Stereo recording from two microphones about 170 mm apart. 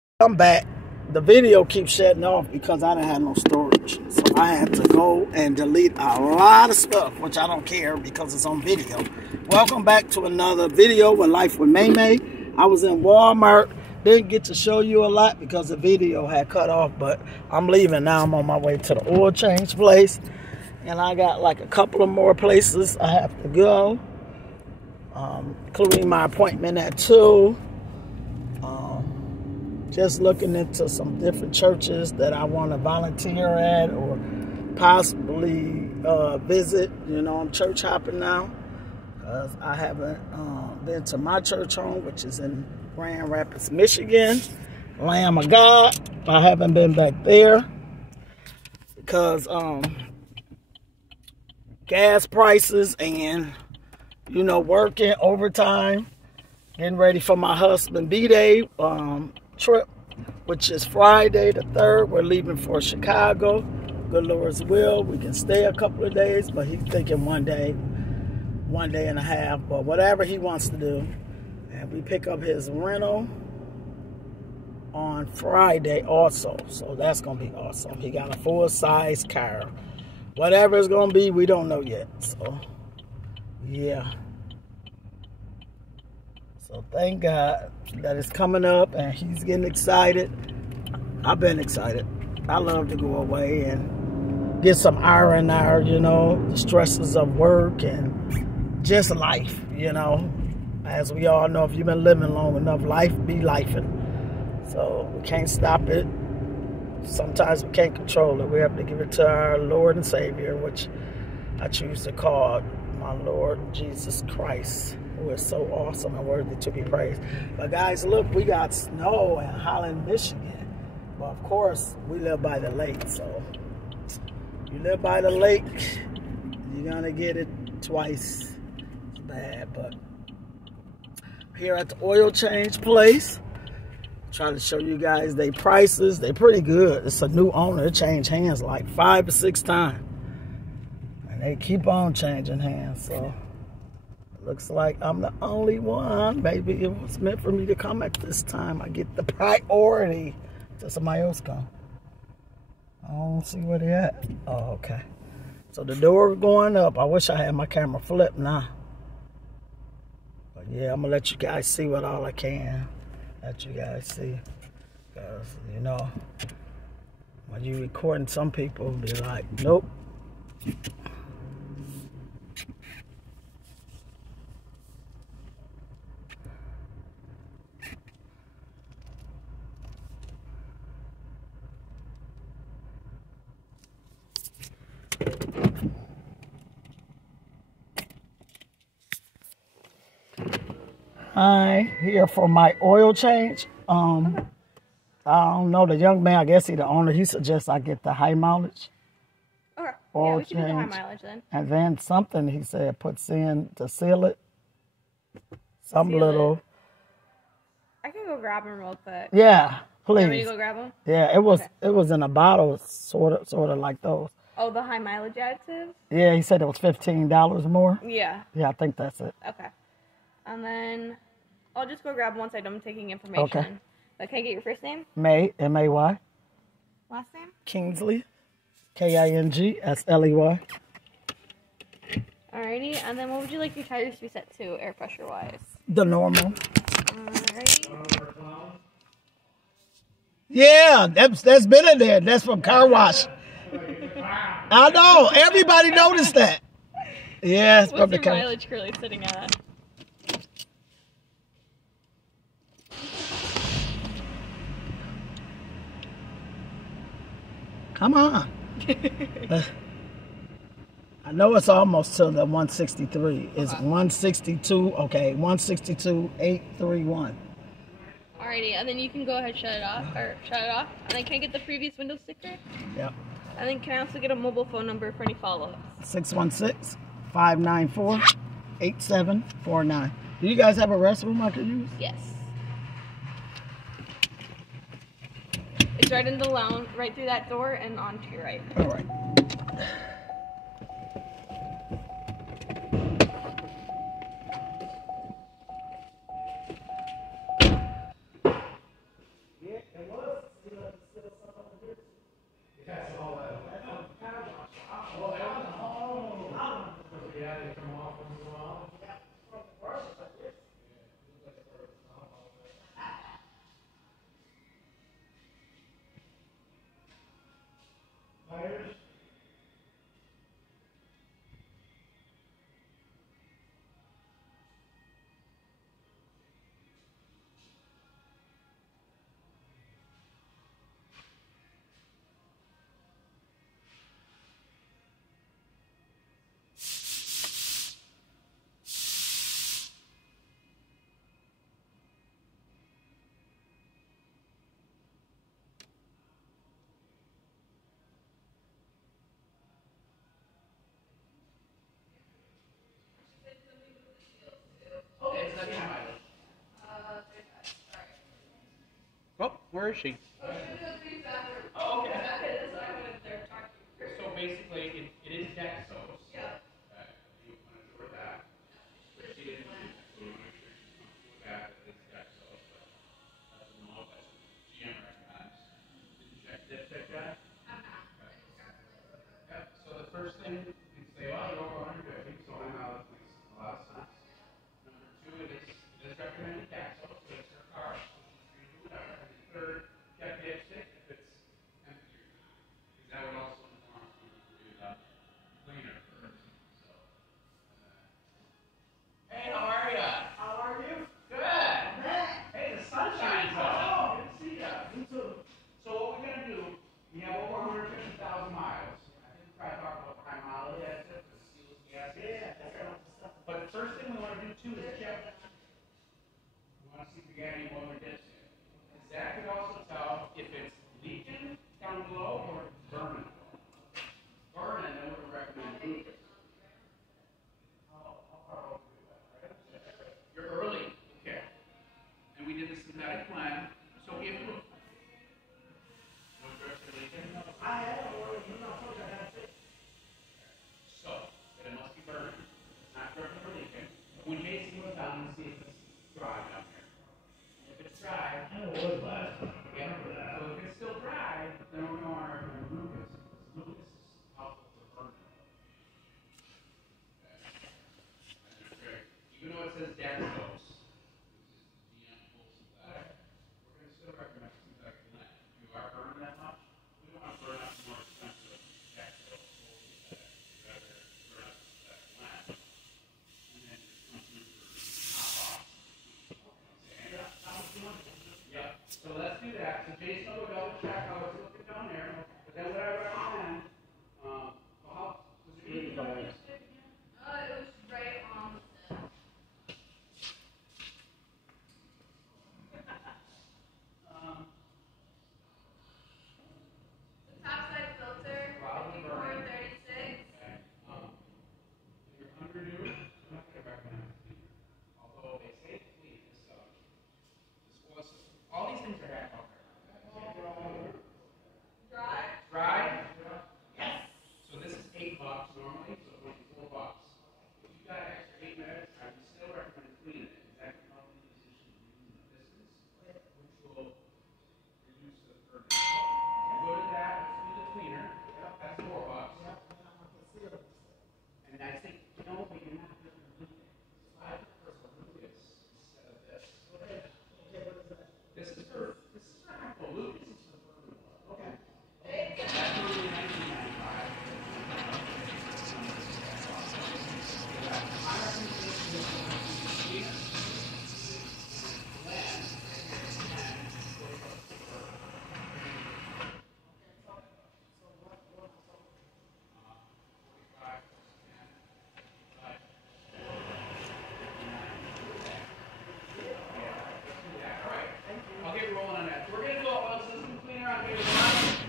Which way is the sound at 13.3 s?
5° right (ahead or behind).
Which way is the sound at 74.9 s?
20° left (ahead or behind).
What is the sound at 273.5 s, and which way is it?
A woman's voice, centre (ahead or behind).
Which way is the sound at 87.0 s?
20° left (ahead or behind).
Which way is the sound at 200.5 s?
5° left (ahead or behind).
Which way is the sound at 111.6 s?
10° left (ahead or behind).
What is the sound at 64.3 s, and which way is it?
Speech, 25° left (ahead or behind).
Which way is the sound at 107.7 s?
10° left (ahead or behind).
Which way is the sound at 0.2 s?
Centre (ahead or behind).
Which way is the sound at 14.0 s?
25° left (ahead or behind).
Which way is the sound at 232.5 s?
Centre (ahead or behind).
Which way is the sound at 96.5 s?
15° left (ahead or behind).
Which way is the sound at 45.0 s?
30° left (ahead or behind).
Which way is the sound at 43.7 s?
10° right (ahead or behind).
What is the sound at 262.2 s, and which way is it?
Speech, 25° left (ahead or behind).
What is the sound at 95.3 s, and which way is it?
Music, 30° left (ahead or behind).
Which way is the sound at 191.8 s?
10° left (ahead or behind).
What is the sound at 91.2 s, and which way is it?
A man's voice, 15° left (ahead or behind).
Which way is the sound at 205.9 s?
10° left (ahead or behind).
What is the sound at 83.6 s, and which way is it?
A man's voice, 20° left (ahead or behind).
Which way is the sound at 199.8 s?
5° left (ahead or behind).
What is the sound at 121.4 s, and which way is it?
Speech, 20° left (ahead or behind).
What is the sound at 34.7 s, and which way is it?
A man's voice, 15° left (ahead or behind).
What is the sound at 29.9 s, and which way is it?
A man's voice, 20° left (ahead or behind).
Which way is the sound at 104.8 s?
10° left (ahead or behind).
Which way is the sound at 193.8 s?
Centre (ahead or behind).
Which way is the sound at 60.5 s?
5° left (ahead or behind).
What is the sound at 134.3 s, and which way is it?
Speech, 20° left (ahead or behind).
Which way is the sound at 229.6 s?
5° left (ahead or behind).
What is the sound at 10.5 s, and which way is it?
A man's voice, 5° left (ahead or behind).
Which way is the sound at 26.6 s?
20° left (ahead or behind).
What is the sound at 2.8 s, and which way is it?
A man's voice, 10° left (ahead or behind).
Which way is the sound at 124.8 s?
15° left (ahead or behind).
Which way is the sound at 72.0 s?
15° left (ahead or behind).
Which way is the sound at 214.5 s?
10° left (ahead or behind).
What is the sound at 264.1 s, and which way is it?
Speech, 5° right (ahead or behind).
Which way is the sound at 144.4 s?
10° left (ahead or behind).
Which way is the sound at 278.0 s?
15° left (ahead or behind).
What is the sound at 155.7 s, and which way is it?
Speech, 15° left (ahead or behind).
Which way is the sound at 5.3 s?
Centre (ahead or behind).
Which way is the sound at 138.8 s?
10° left (ahead or behind).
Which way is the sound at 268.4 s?
Centre (ahead or behind).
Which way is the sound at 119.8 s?
20° left (ahead or behind).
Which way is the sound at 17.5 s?
Centre (ahead or behind).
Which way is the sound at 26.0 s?
5° right (ahead or behind).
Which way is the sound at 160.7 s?
15° left (ahead or behind).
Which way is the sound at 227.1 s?
20° right (ahead or behind).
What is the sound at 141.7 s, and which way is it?
Speech, 15° left (ahead or behind).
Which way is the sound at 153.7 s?
10° left (ahead or behind).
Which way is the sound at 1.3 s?
30° left (ahead or behind).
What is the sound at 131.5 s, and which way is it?
Speech, 20° left (ahead or behind).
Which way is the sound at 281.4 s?
Centre (ahead or behind).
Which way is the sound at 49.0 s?
5° right (ahead or behind).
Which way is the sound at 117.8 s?
25° left (ahead or behind).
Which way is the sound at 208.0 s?
5° left (ahead or behind).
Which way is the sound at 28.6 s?
25° left (ahead or behind).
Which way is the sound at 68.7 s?
20° left (ahead or behind).